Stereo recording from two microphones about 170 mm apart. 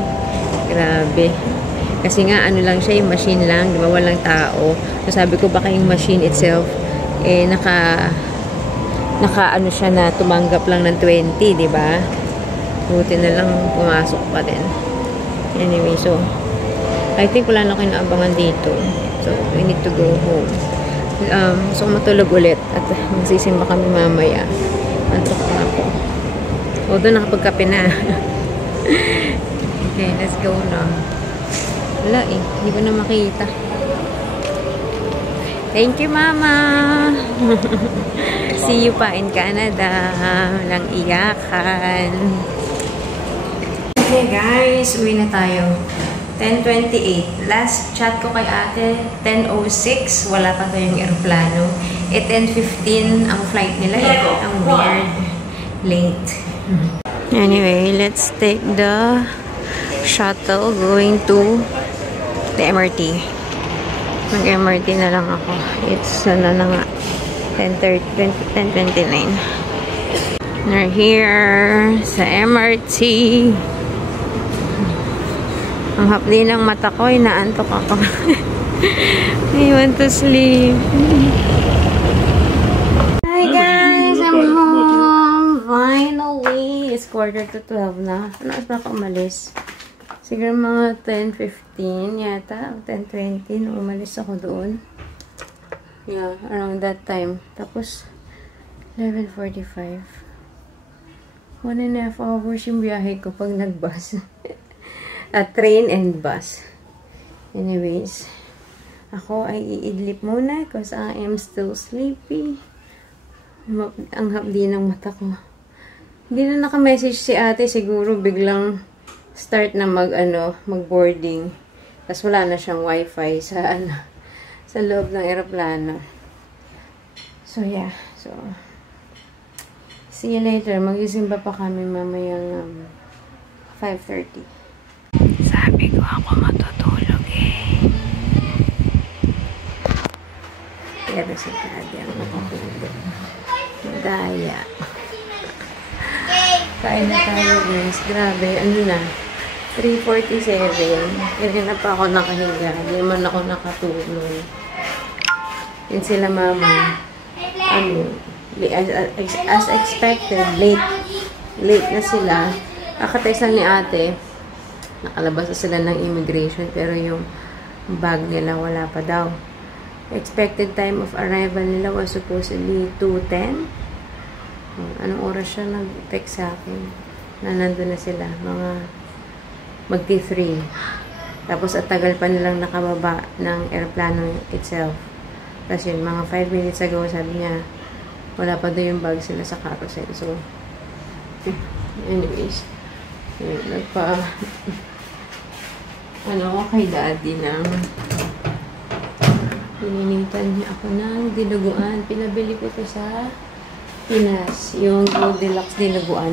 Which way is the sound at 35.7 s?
5° left (ahead or behind).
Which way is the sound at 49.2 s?
5° left (ahead or behind).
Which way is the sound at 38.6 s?
10° left (ahead or behind).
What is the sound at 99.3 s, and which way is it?
A woman's voice, 10° right (ahead or behind).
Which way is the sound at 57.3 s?
10° right (ahead or behind).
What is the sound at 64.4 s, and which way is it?
A woman's voice, 10° right (ahead or behind).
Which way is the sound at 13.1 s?
10° left (ahead or behind).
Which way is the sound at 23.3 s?
15° right (ahead or behind).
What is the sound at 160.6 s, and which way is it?
Speech, 20° right (ahead or behind).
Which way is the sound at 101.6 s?
15° right (ahead or behind).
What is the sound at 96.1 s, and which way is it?
A woman's voice, 25° right (ahead or behind).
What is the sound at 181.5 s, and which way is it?
A woman's voice, 15° right (ahead or behind).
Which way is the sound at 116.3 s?
20° right (ahead or behind).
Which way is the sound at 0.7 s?
10° left (ahead or behind).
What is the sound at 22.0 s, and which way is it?
Speech, 5° left (ahead or behind).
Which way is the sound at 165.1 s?
20° right (ahead or behind).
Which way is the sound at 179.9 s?
15° right (ahead or behind).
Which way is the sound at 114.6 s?
15° right (ahead or behind).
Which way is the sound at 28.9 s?
10° left (ahead or behind).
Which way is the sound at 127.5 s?
20° right (ahead or behind).